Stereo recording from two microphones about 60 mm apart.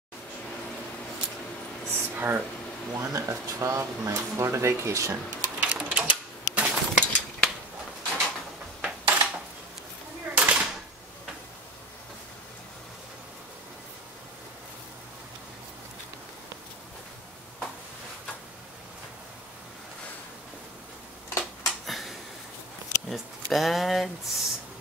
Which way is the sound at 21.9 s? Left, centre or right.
Centre.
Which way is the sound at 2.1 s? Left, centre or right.
Right.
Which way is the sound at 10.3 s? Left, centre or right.
Right.